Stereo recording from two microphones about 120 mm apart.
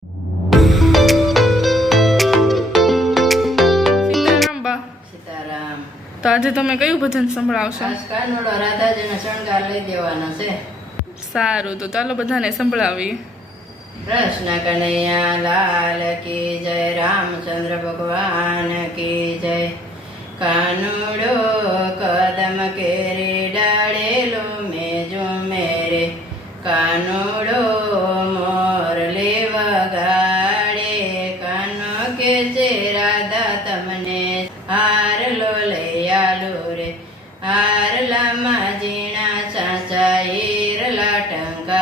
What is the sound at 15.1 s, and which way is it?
A woman's voice, 10° right (ahead or behind).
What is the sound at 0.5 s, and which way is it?
Music, centre (ahead or behind).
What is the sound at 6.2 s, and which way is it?
A woman's voice, 5° right (ahead or behind).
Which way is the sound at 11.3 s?
5° right (ahead or behind).